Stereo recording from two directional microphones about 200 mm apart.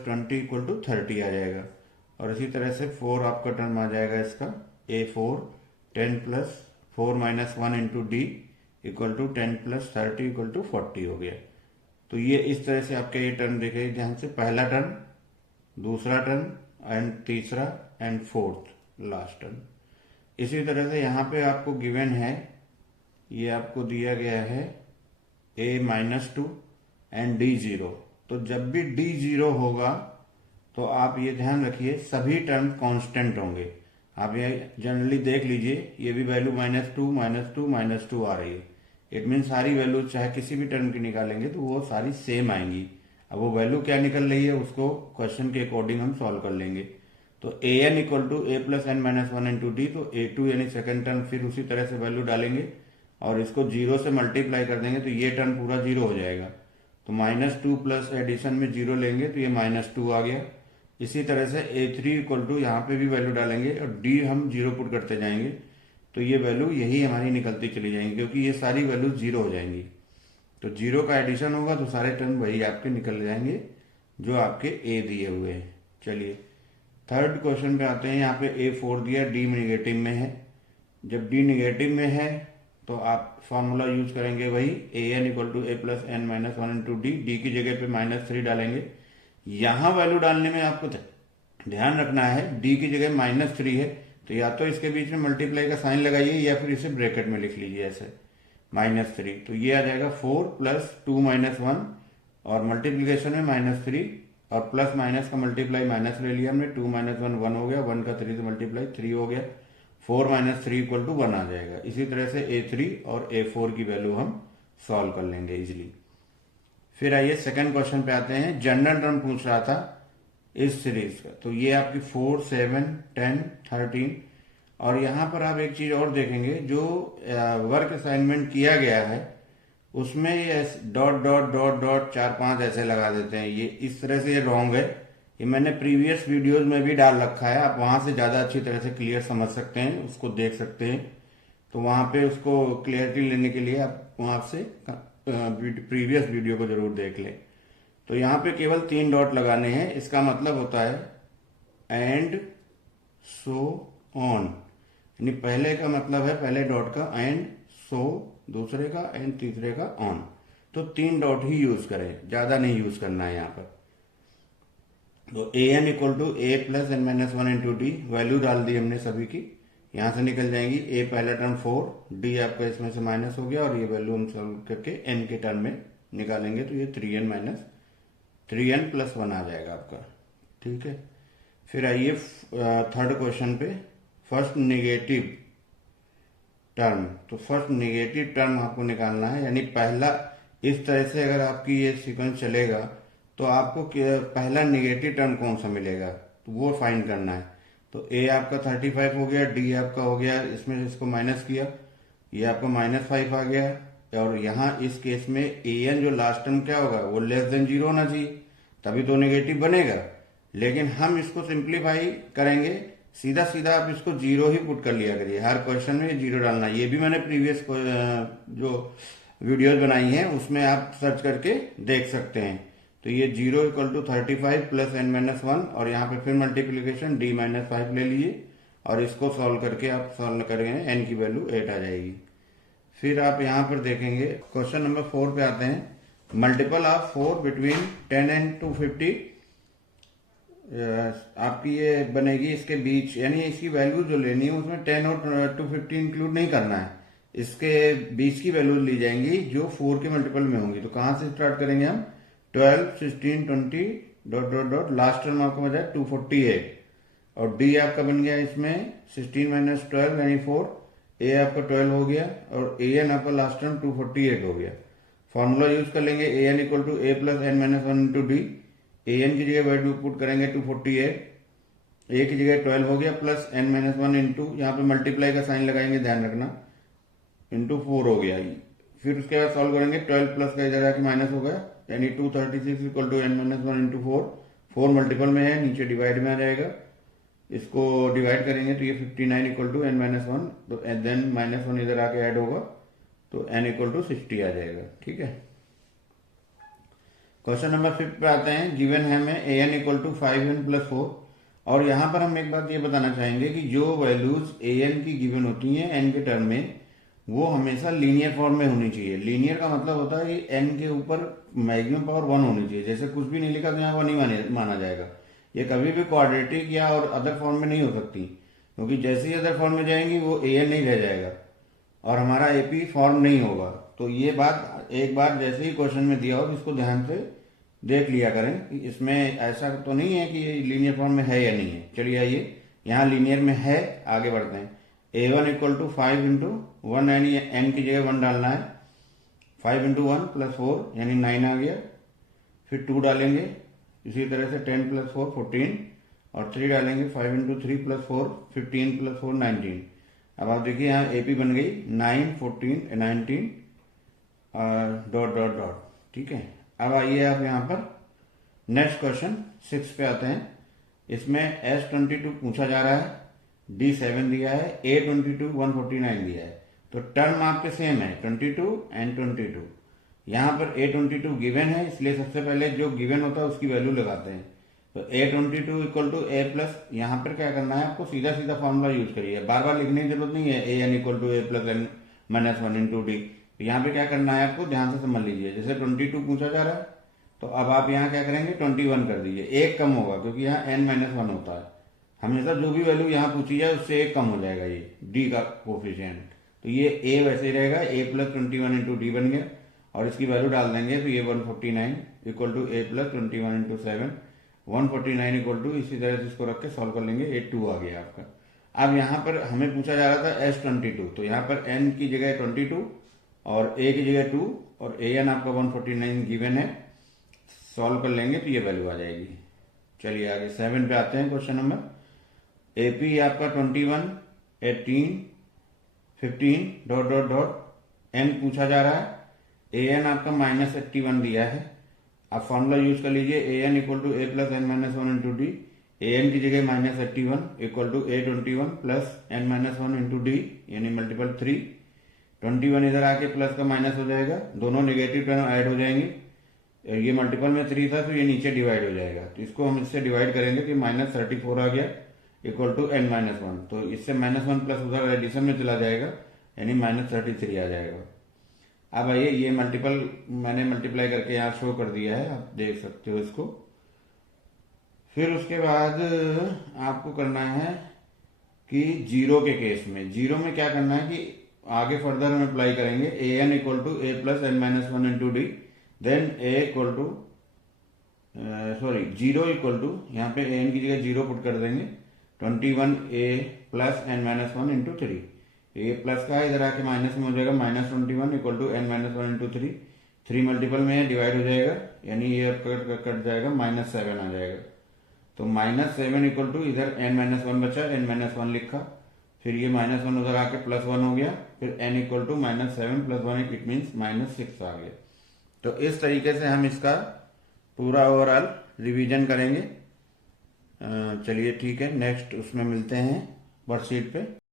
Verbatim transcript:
Twenty equal to thirty आ जाएगा। और इसी तरह से फोर आपका टर्म आ जाएगा इसका ए four ten plus four minus one into D equal to ten plus thirty equal to forty हो गया। तो ये इस तरह से आपके ये टर्म देखें ध्यान से, पहला टर्म, दूसरा टर्म एंड तीसरा एंड फोर्थ लास्ट टर्म। इसी तरह से यहाँ पे आपको गिवन है, ये आपको दिया गया है a minus two and D zero. तो जब भी डी जीरो होगा तो आप ये ध्यान रखिए सभी टर्म कांस्टेंट होंगे। आप ये जनरली देख लीजिए, ये भी value minus two minus two minus two आ रही है। इट मीन सारी वैल्यू चाहे किसी भी टर्म की निकालेंगे तो वो सारी सेम आएंगी। अब वो वैल्यू क्या निकल रही है उसको क्वेश्चन के अकॉर्डिंग हम सॉल्व कर लेंगे। तो A N equal to A plus N minus one into D, तो ए टू यानी सेकंड टर्म फिर उसी तरह से वैल्यू डालेंगे और इसको जीरो से मल्टीप्लाई कर देंगे तो ये टर्म पूरा जीरो हो जाएगा। तो माइनस टू प्लस एडिशन में जीरो लेंगे तो ये माइनस टू आ गया। इसी तरह से ए थ्री इक्वल टू यहाँ पे भी वैल्यू डालेंगे और डी हम जीरो पुट करते जाएंगे तो ये वैल्यू यही हमारी निकलती चली जाएंगी क्योंकि ये सारी वैल्यू जीरो हो जाएंगी। तो जीरो का एडिशन होगा तो सारे टर्म वही आपके निकल जाएंगे जो आपके ए दिए हुए हैं। चलिए थर्ड क्वेश्चन पे आते हैं। यहाँ पे ए फोर दिया, डी निगेटिव में है। जब डी निगेटिव में है तो आप फॉर्मूला यूज करेंगे वही, A N equal to A plus N minus one into D, D की जगह पे माइनस थ्री डालेंगे। यहां वैल्यू डालने में आपको ध्यान रखना है डी की जगह माइनस थ्री है तो या तो इसके बीच में मल्टीप्लाई का साइन लगाइए या फिर इसे ब्रैकेट में लिख लीजिए ऐसे माइनस थ्री। तो ये आ जाएगा four plus two minus one और मल्टीप्लीकेशन में माइनस थ्री और प्लस माइनस का मल्टीप्लाई माइनस ले लिया हमने, टू माइनस वन वन हो गया, वन का थ्री से मल्टीप्लाई थ्री हो गया, four minus three equal to one आ जाएगा। इसी तरह से ए थ्री और ए फोर की वैल्यू हम सॉल्व कर लेंगे इजिली। फिर आइए सेकंड क्वेश्चन पे आते हैं। जनरल टर्म पूछ रहा था इस सीरीज का, तो ये आपकी फोर सेवन टेन थर्टीन और यहां पर आप एक चीज और देखेंगे जो वर्क असाइनमेंट किया गया है उसमें ये डॉट डॉट डॉट डॉट चार पांच ऐसे लगा देते हैं। ये इस तरह से ये रॉन्ग है। ये मैंने प्रीवियस वीडियोस में भी डाल रखा है, आप वहां से ज्यादा अच्छी तरह से क्लियर समझ सकते हैं, उसको देख सकते हैं। तो वहां पे उसको क्लियरिटी लेने के लिए आप वहां से प्रीवियस वीडियो को जरूर देख लें। तो यहाँ पे केवल तीन डॉट लगाने हैं। इसका मतलब होता है एंड सो ऑन, यानी पहले का मतलब है पहले डॉट का एंड, सो दूसरे का एंड, तीसरे का ऑन। तो तीन डॉट ही यूज करें, ज्यादा नहीं यूज करना है यहाँ पर। तो A N equal to A plus N minus one into D, value डाल दी हमने सभी की, यहां से निकल जाएंगी। ए पहला टर्म फोर, डी आपका इसमें से माइनस हो गया और ये वैल्यू हम सॉल्व करके एन के टर्म में निकालेंगे तो ये three N minus three N plus one आ जाएगा आपका। ठीक है, फिर आइए थर्ड क्वेश्चन पे। फर्स्ट निगेटिव टर्म, तो फर्स्ट निगेटिव टर्म आपको निकालना है, यानी पहला इस तरह से अगर आपकी ये सीक्वेंस चलेगा तो आपको पहला निगेटिव टर्म कौन सा मिलेगा तो वो फाइंड करना है। तो ए आपका थर्टी फाइव हो गया, डी आपका हो गया, इसमें इसको माइनस किया, ये आपका माइनस फाइव आ गया और यहाँ इस केस में ए एन जो लास्ट टर्म क्या होगा वो लेस देन जीरो होना चाहिए तभी तो नेगेटिव बनेगा। लेकिन हम इसको सिंप्लीफाई करेंगे, सीधा सीधा आप इसको जीरो ही पुट कर लिया करिए, हर क्वेश्चन में जीरो डालना। ये भी मैंने प्रीवियस जो वीडियोस बनाई हैं उसमें आप सर्च करके देख सकते हैं। तो ये zero equal to thirty five plus N minus one और यहाँ पे फिर मल्टीप्लीकेशन डी माइनस फाइव ले लीजिए और इसको सॉल्व करके आप सॉल्व करेंगे एन की वैल्यू एट आ जाएगी। फिर आप यहाँ पर देखेंगे क्वेश्चन नंबर फोर पे आते हैं। Multiple of four between ten and to fifty, आपकी ये बनेगी इसके बीच, यानी इसकी वैल्यू जो लेनी है उसमें टेन और टू फिफ्टी इंक्लूड नहीं करना है, इसके बीच की वैल्यू ली जाएंगी जो फोर के मल्टीपल में होंगी। तो कहां से स्टार्ट करेंगे हम, twelve sixteen twenty dot dot dot, last term आपका बचा टू फोर्टी एट और डी आपका बन गया इसमें सिक्सटीन माइनस ट्वेल्व यानी फोर, ए आपका ट्वेल्व हो गया और ए एन आपका last term to forty eight हो गया। फॉर्मूला यूज कर लेंगे A N equal to A plus N minus one into D, A N की जगह वैल्यू पुट करेंगे टू फोर्टी एट, ए की जगह ट्वेल्व हो गया plus N minus one into, यहाँ पे मल्टीप्लाई का साइन लगाएंगे ध्यान रखना, इंटू फोर हो गया। फिर उसके बाद सॉल्व करेंगे, ट्वेल्व प्लस का इधर जाके माइनस हो गया, यानी to thirty six equal to N minus one into four. Four multiple में है, नीचे डिवाइड में आ जाएगा, इसको डिवाइड करेंगे तो ये fifty nine equal to N minus one, तो देन माइनस वन इधर आके ऐड होगा तो एन इक्वल टू सिक्सटी आ जाएगा। ठीक है, क्वेश्चन नंबर फिफ्थ पे आते हैं। गिवन है हमें A N equal to five N plus four, और यहां पर हम एक बात ये बताना चाहेंगे कि जो वैल्यूज ए एन की गिवन होती हैं एन के टर्म में, वो हमेशा लीनियर फॉर्म में होनी चाहिए। लीनियर का मतलब होता है कि एन के ऊपर मैक्सिमम पावर वन होनी चाहिए। जैसे कुछ भी नहीं लिखा तो यहाँ वन ही माना जाएगा। ये कभी भी क्वाड्रेटिक या और अदर फॉर्म में नहीं हो सकती, क्योंकि जैसे ही अदर फॉर्म में जाएंगी वो ए एन नहीं रह जाएगा और हमारा एपी फॉर्म नहीं होगा। तो ये बात एक बार जैसे ही क्वेश्चन में दिया हो तो इसको ध्यान से देख लिया करें कि इसमें ऐसा तो नहीं है कि ये लीनियर फॉर्म में है या नहीं है। चलिए आइए, यहाँ लीनियर में है, आगे बढ़ते हैं। ए one equal to five into one, यानी एन की जगह वन डालना है। Five into one plus four यानी नाइन आ गया, फिर टू डालेंगे, इसी तरह से टेन प्लस फोर फोर्टीन, और थ्री डालेंगे, five into three plus four fifteen plus four nineteen. अब आप देखिए यहाँ एपी बन गई nine fourteen nineteen dot dot dot. ठीक है, अब आइए आप यहाँ पर नेक्स्ट क्वेश्चन सिक्स पे आते हैं। इसमें एस ट्वेंटी टू पूछा जा रहा है, डी सेवन दिया है, ए twenty two one forty nine दिया है। तो टर्म आपके सेम है, twenty two and twenty two. यहाँ पर ए ट्वेंटी टू गिवन है, इसलिए सबसे पहले जो गिवन होता है उसकी वैल्यू लगाते हैं। तो ए twenty two equal to A plus, यहाँ पर क्या करना है आपको, सीधा सीधा फॉर्मूला यूज करिए, बार बार लिखने की जरूरत नहीं है। A N equal to A plus N minus one into D. तो यहाँ पे क्या करना है आपको, ध्यान से समझ लीजिए। जैसे ट्वेंटी टू पूछा जा रहा है तो अब आप यहाँ क्या करेंगे, ट्वेंटी वन कर दीजिए, एक कम होगा क्योंकि यहाँ एन माइनस वन होता है। हमेशा जो भी वैल्यू यहाँ पूछी जाए उससे एक कम हो जाएगा ये डी का कोफिशिएंट। तो ये ए वैसे ही रहेगा, ए plus twenty one into D बन गया, और इसकी वैल्यू डाल देंगे तो ये one forty nine equal to A plus twenty one into seven, one forty nine equal to, इसी तरह से इसको रख के सॉल्व कर लेंगे, ए टू आ गया आपका। अब यहाँ पर हमें पूछा जा रहा था एस ट्वेंटी टू, तो यहाँ पर एन की जगह ट्वेंटी टू और ए की जगह टू, और ए एन आपका वन फोर्टी नाइन गिवन है, सॉल्व कर लेंगे तो ये वैल्यू आ जाएगी। चलिए आगे सेवन पे आते हैं। क्वेश्चन नंबर एपी आपका twenty one eighteen fifteen dot dot dot N पूछा जा रहा है। ए एन आपका माइनस एट्टी वन दिया है। आप फॉर्मूला यूज कर लीजिए, A N equal to A plus N minus one into D. A N की जगह minus eighty one equal to A twenty one plus N minus one into D, यानी multiple three. Twenty one इधर आके plus का minus हो जाएगा, दोनों negative term add हो जाएंगे। ये मल्टीपल में थ्री था तो ये नीचे डिवाइड हो जाएगा, तो इसको हम इससे डिवाइड करेंगे तो माइनस थर्टी फोर आ गया equal to N minus one. तो इससे माइनस वन प्लस उधर एडिशन में चला जाएगा, यानी माइनस थर्टी थ्री आ जाएगा। अब आइए, ये मल्टीपल मैंने मल्टीप्लाई करके यहाँ शो कर दिया है, आप देख सकते हो इसको। फिर उसके बाद आपको करना है कि जीरो के केस में, जीरो में क्या करना है कि आगे फर्दर हम अप्लाई करेंगे A N equal to A plus N minus one into D, then A equal to sorry zero equal to, यहाँ पे ए एन की जगह जीरो पुट कर देंगे, ट्वेंटी वन ए plus N minus one into three. ए plus का इधर आके minus में हो जाएगा, minus twenty one equal to N minus one into three. Three multiple में डिवाइड हो जाएगा, यानी ये कट कट जाएगा, माइनस सेवन आ जाएगा। तो माइनस सेवन इक्वल टू इधर एन माइनस वन बचा, एन माइनस वन लिखा, फिर ये माइनस वन उधर आके प्लस वन हो गया, फिर N equal to minus seven plus one, it means minus six आ गया। तो इस तरीके से हम इसका पूरा ओवरऑल रिवीजन करेंगे। चलिए ठीक है, नेक्स्ट उसमें मिलते हैं वर्कशीट पे।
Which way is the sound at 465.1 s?
40° left (ahead or behind).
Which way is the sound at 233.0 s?
45° left (ahead or behind).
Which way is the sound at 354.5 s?
40° left (ahead or behind).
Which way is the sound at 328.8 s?
40° left (ahead or behind).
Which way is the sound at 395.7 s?
40° left (ahead or behind).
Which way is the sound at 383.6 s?
40° left (ahead or behind).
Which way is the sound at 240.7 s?
45° left (ahead or behind).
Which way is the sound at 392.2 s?
40° left (ahead or behind).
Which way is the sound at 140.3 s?
45° left (ahead or behind).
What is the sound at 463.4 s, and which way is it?
A man's voice, 40° left (ahead or behind).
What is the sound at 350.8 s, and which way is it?
A man's voice, 40° left (ahead or behind).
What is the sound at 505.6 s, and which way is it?
Speech, 50° left (ahead or behind).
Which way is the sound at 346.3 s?
40° left (ahead or behind).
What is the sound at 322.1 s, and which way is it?
A man's voice, 45° left (ahead or behind).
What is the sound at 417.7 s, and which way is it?
A man's voice, 40° left (ahead or behind).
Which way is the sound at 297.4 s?
40° left (ahead or behind).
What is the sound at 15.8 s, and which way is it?
Speech, 40° left (ahead or behind).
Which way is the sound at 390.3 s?
40° left (ahead or behind).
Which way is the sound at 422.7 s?
40° left (ahead or behind).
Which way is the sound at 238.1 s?
45° left (ahead or behind).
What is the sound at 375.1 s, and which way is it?
A man's voice, 40° left (ahead or behind).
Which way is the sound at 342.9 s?
40° left (ahead or behind).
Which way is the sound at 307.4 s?
40° left (ahead or behind).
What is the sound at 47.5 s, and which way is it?
A man's voice, 45° left (ahead or behind).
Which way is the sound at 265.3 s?
45° left (ahead or behind).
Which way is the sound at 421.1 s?
40° left (ahead or behind).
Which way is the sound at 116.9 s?
45° left (ahead or behind).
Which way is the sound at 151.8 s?
40° left (ahead or behind).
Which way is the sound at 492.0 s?
40° left (ahead or behind).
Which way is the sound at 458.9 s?
40° left (ahead or behind).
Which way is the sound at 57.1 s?
45° left (ahead or behind).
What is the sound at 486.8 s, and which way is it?
A man's voice, 40° left (ahead or behind).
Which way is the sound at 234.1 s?
45° left (ahead or behind).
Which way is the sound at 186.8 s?
40° left (ahead or behind).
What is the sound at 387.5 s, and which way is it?
A man's voice, 40° left (ahead or behind).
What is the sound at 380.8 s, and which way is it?
A man's voice, 40° left (ahead or behind).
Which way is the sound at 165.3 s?
45° left (ahead or behind).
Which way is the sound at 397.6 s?
40° left (ahead or behind).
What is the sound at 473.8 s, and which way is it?
A man's voice, 40° left (ahead or behind).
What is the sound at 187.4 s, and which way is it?
Speech, 40° left (ahead or behind).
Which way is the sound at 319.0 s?
40° left (ahead or behind).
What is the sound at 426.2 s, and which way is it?
A man's voice, 40° left (ahead or behind).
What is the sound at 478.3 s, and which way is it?
A man's voice, 35° left (ahead or behind).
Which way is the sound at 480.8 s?
40° left (ahead or behind).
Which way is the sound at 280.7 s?
45° left (ahead or behind).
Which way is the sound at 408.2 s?
40° left (ahead or behind).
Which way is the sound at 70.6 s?
45° left (ahead or behind).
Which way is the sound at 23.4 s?
40° left (ahead or behind).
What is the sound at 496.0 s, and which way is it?
A man's voice, 40° left (ahead or behind).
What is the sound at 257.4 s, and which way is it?
A man's voice, 45° left (ahead or behind).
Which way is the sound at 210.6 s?
45° left (ahead or behind).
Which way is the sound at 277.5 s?
45° left (ahead or behind).